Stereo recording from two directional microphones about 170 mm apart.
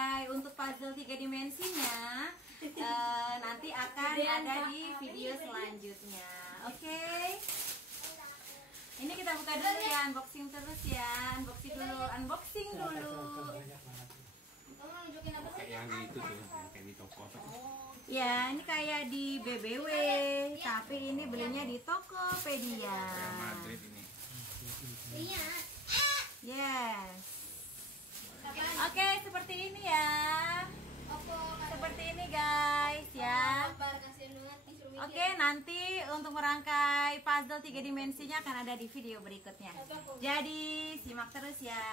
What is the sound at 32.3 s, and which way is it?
A woman's voice, centre (ahead or behind).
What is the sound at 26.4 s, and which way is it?
Child singing, 15° left (ahead or behind).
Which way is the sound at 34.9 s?
10° left (ahead or behind).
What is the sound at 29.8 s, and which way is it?
Child singing, 10° left (ahead or behind).